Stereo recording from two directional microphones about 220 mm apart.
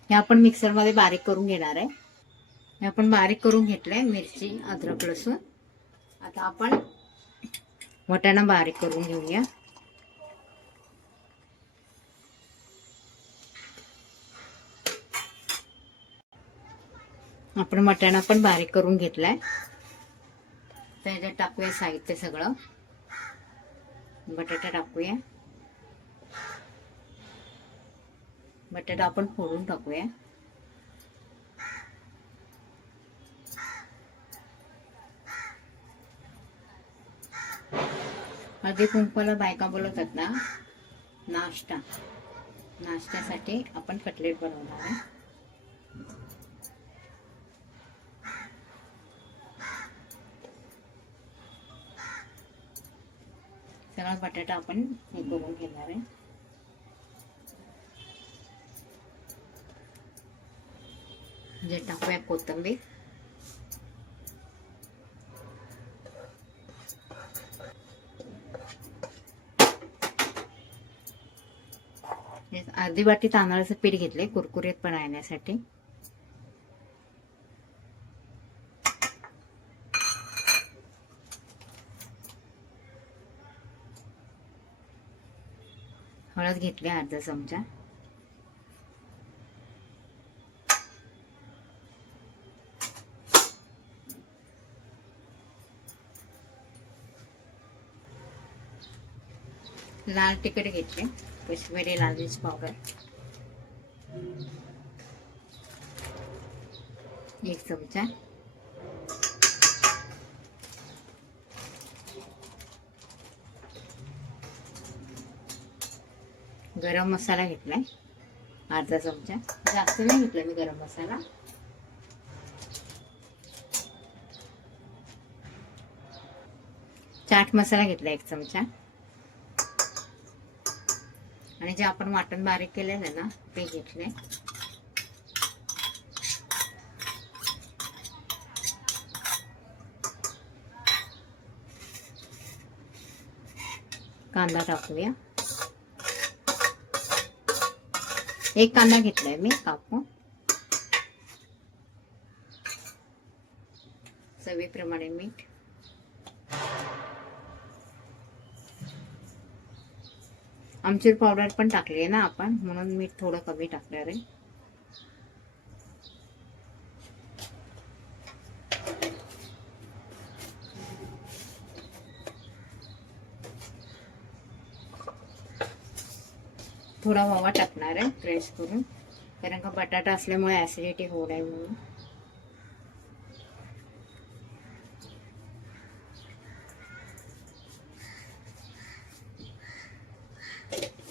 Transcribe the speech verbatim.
हे आपण मिक्सरमध्ये बारीक करून घेणार आहे. हे आपण बारीक करून घेतलंय मिरची, अद्रक, लसूण. आता आपण वाटाणा बारीक करून घेऊया. आपण वाटाणा पण बारीक करून घेतलाय. त्याच्यात टाकूया साहित्य सगळं. बटाटा टाकूया. बटाटा आपण फोडून टाकूया. हळदी कुंकवाला बायका बोलवतात ना, नाश्ता. नाश्त्यासाठी आपण कटलेट बनवणार आहे. सगळा बटाटा आपण हे करून घेणार आहे. जे टाकूया कोथिंबीर. अर्धी वाटी तांदळाचं पीठ घेतले कुरकुरीत पण येण्यासाठी. हळद घेतली अर्धा चमचा. लाल तिखट घेतले, काश्मीरी लाल मिर्च पावडर एक चमचा. गरम मसाला घेतलाय अर्धा चमचा. जास्त नाही घेतला मी गरम मसाला. चाट मसाला घेतला एक चमचा. आणि जे आपण वाटण बारीक केलेलं ना ते घेतले. कांदा टाकूया. एक कांदा घेतलाय मी कापून. चवीप्रमाणे मीठ. आमचूर पावडर पण टाकली आहे ना आपण, म्हणून मीठ थोडं कमी टाकणार आहे. थोडा ओवा टाकणार आहे फ्रेश करून, कारण का बटाटा असल्यामुळे ऍसिडिटी होऊ नये म्हणून.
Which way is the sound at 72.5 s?
40° left (ahead or behind).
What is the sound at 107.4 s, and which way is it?
A woman's voice, 40° left (ahead or behind).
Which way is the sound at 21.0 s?
50° left (ahead or behind).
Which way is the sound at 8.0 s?
40° left (ahead or behind).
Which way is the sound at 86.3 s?
40° left (ahead or behind).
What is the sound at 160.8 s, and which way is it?
Speech, 40° left (ahead or behind).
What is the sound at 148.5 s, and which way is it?
Speech, 30° left (ahead or behind).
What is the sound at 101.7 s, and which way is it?
Speech, 40° left (ahead or behind).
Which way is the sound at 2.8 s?
45° left (ahead or behind).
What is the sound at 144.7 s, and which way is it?
Speech, 30° left (ahead or behind).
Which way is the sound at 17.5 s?
30° left (ahead or behind).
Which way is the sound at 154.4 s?
45° left (ahead or behind).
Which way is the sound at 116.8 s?
40° left (ahead or behind).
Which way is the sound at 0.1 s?
30° left (ahead or behind).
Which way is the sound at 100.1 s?
45° left (ahead or behind).